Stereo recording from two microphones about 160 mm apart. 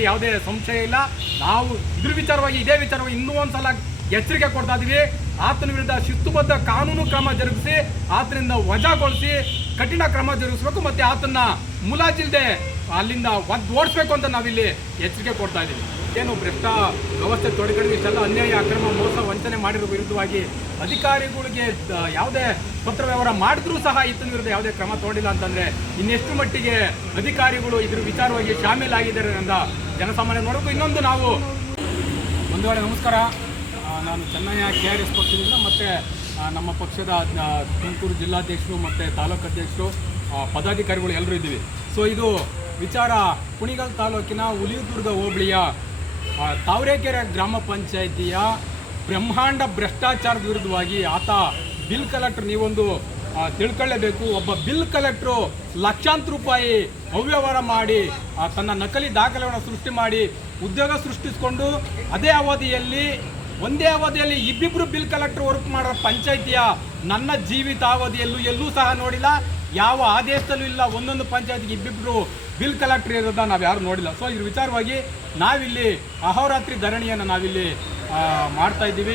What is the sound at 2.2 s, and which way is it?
A man's voice, 5° right (ahead or behind).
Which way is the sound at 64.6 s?
5° right (ahead or behind).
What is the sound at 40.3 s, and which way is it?
A man's voice, 10° right (ahead or behind).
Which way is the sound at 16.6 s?
15° right (ahead or behind).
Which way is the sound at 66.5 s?
5° right (ahead or behind).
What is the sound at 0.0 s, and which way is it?
A man's voice, 10° right (ahead or behind).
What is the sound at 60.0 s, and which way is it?
A man's voice, 5° right (ahead or behind).